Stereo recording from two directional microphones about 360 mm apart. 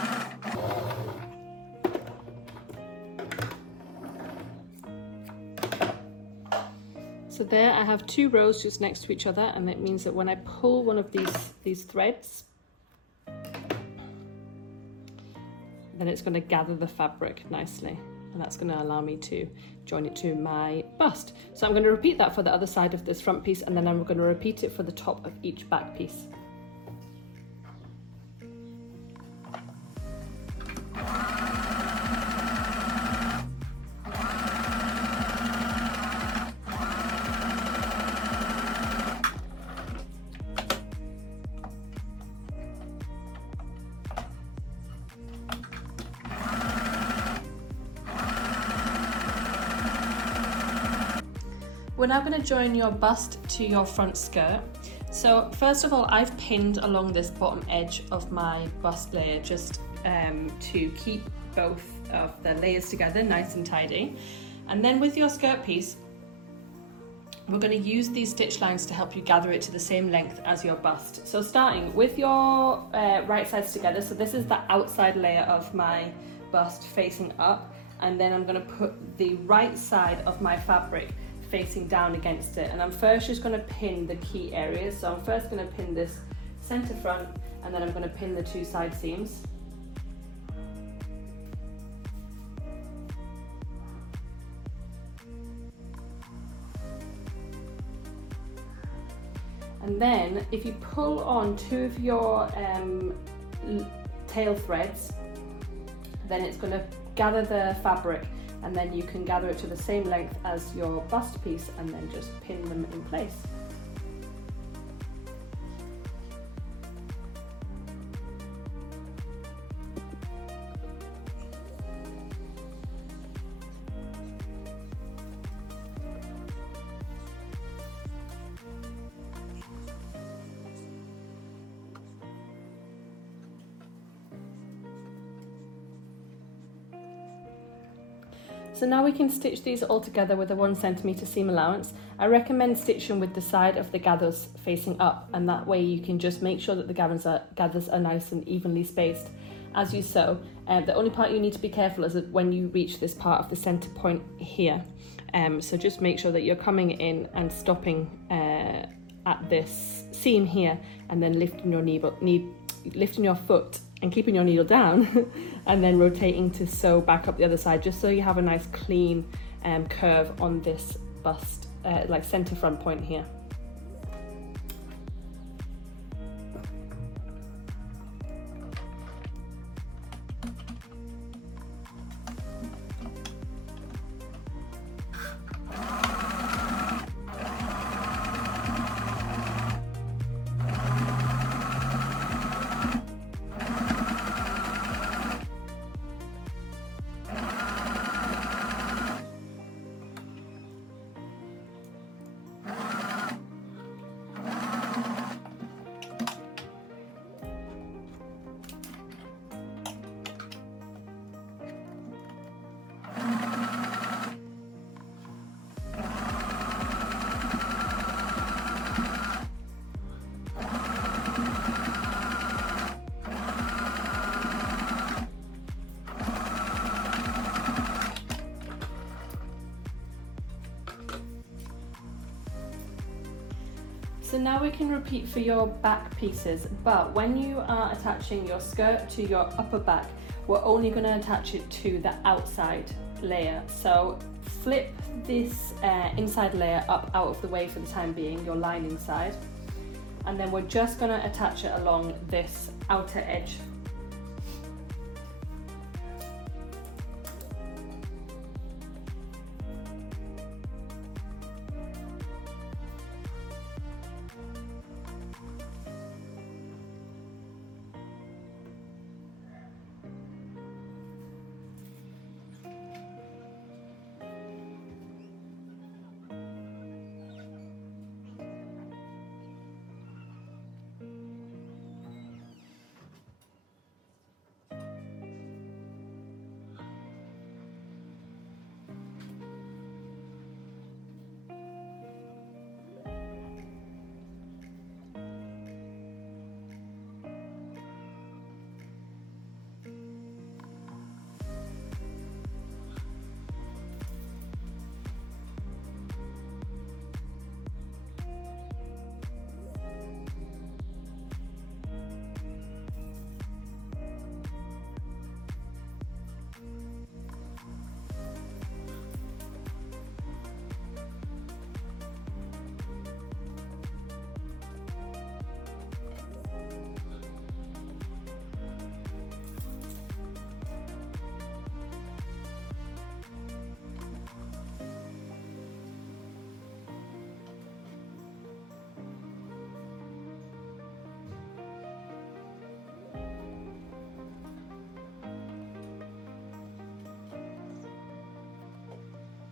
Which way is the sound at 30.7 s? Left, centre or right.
Centre.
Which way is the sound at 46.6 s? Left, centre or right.
Centre.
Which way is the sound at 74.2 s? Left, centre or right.
Centre.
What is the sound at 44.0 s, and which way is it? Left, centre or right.
Music, centre.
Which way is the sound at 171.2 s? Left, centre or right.
Centre.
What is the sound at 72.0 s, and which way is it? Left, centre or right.
A woman's voice, centre.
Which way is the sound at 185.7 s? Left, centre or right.
Centre.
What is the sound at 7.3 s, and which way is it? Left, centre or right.
Speech, centre.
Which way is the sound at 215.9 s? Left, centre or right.
Centre.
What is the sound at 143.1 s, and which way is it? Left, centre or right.
Speech, centre.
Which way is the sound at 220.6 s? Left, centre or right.
Centre.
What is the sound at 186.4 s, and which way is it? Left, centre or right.
Music, centre.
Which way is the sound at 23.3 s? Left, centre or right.
Centre.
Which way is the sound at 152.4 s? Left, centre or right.
Centre.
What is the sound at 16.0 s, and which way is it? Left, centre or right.
Speech, centre.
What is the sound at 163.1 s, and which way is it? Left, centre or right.
Speech, centre.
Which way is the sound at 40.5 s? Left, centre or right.
Centre.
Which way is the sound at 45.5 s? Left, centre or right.
Centre.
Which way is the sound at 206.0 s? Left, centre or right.
Centre.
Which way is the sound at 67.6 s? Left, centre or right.
Centre.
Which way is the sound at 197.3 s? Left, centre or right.
Centre.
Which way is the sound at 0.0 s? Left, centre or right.
Centre.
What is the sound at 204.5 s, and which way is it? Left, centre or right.
Sewing machine, centre.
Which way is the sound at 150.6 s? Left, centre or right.
Centre.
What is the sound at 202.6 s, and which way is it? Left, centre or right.
Sewing machine, centre.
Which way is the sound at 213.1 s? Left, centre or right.
Centre.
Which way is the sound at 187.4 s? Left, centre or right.
Centre.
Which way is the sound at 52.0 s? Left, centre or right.
Centre.